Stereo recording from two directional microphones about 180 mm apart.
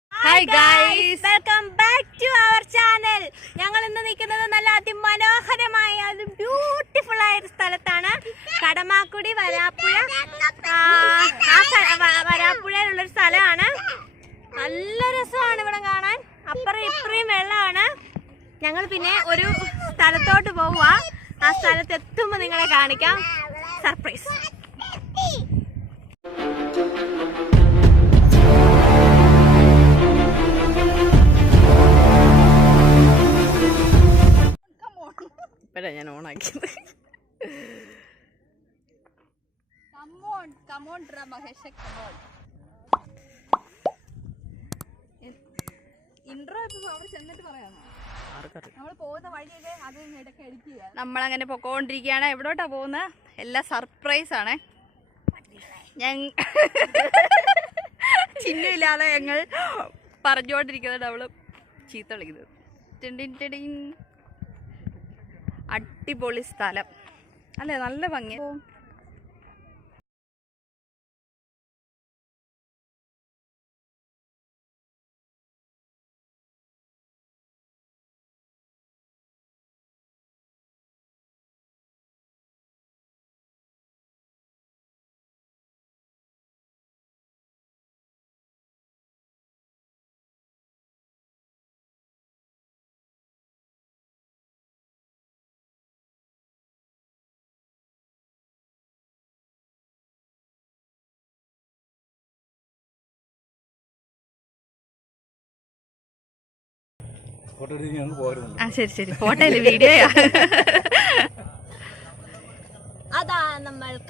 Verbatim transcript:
Hi guys, welcome back to our channel. ഞങ്ങൾ ഇന്ന് നിൽക്കുന്നത് നല്ല അതിമനോഹരമായ ഒരു ബ്യൂട്ടിഫുൾ ആയ സ്ഥലത്താണ്. കടമാക്കുടി വരാപ്പുഴ വരാപ്പുഴയിലുള്ള ഒരു സ്ഥലമാണ്. നല്ല രസമാണ് ഇവിടെ കാണാൻ. അപ്പുറം ഇപ്പുറയും വെള്ളമാണ്. ഞങ്ങൾ പിന്നെ ഒരു സ്ഥലത്തോട്ട് പോവുക. ആ സ്ഥലത്ത് എത്തുമ്പോൾ നിങ്ങളെ കാണിക്കാം. സർപ്രൈസ്. ഇപ്പഴാ ഞാൻ ഓണാക്കിയത്. നമ്മളങ്ങനെ പൊക്കോണ്ടിരിക്കുകയാണ്. എവിടോട്ടാ പോകുന്നത്? എല്ലാം സർപ്രൈസ് ആണ്. ചിഹ്നമില്ലാതെ ഞങ്ങൾ പറഞ്ഞുകൊണ്ടിരിക്കുന്നത് അവള് ചീത്ത വിളിക്കുന്നത്. അടിപൊളി സ്ഥലം അല്ലേ, നല്ല ഭംഗി. ആ ശരി ശരി, ഫോട്ടോയില് വീഡിയോയാ. അതാ നമ്മൾ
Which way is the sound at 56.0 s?
Centre (ahead or behind).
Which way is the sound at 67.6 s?
5° right (ahead or behind).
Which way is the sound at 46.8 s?
55° left (ahead or behind).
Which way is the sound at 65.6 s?
5° right (ahead or behind).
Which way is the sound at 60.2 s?
Centre (ahead or behind).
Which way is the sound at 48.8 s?
10° left (ahead or behind).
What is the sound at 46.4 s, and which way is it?
Speech, 45° left (ahead or behind).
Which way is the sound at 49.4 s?
10° right (ahead or behind).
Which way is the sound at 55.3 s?
50° right (ahead or behind).